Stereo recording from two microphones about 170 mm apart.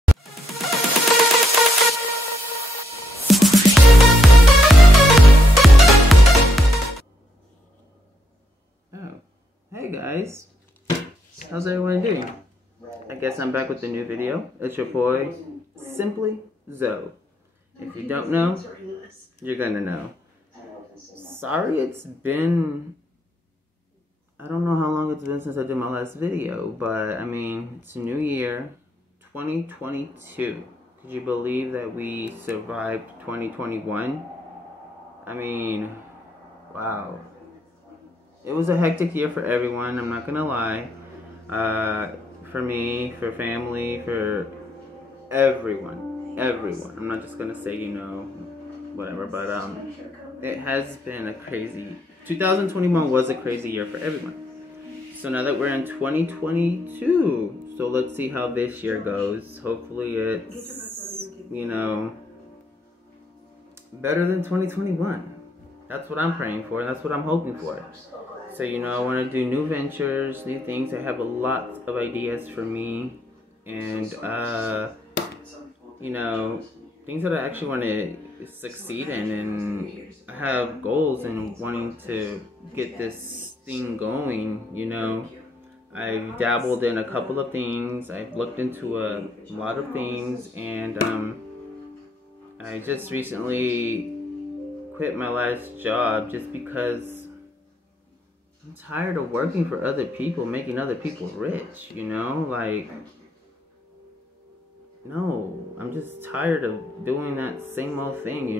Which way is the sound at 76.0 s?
10° right (ahead or behind).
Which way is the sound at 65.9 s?
10° right (ahead or behind).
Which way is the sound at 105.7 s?
15° right (ahead or behind).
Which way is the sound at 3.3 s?
Centre (ahead or behind).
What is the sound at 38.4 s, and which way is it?
Speech, 15° right (ahead or behind).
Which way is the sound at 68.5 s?
10° right (ahead or behind).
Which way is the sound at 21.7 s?
10° right (ahead or behind).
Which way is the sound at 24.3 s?
10° right (ahead or behind).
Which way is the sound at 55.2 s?
10° right (ahead or behind).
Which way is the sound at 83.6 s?
10° right (ahead or behind).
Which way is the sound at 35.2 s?
10° right (ahead or behind).